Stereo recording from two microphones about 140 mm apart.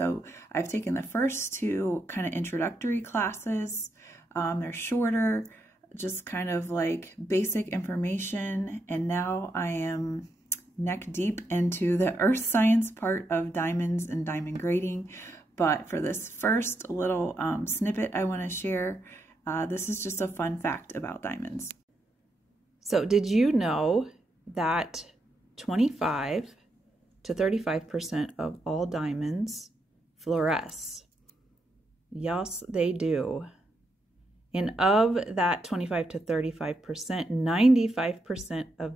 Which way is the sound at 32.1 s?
5° right (ahead or behind).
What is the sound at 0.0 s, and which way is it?
Speech, 20° left (ahead or behind).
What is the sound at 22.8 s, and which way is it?
Speech, 5° right (ahead or behind).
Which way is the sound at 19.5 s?
15° left (ahead or behind).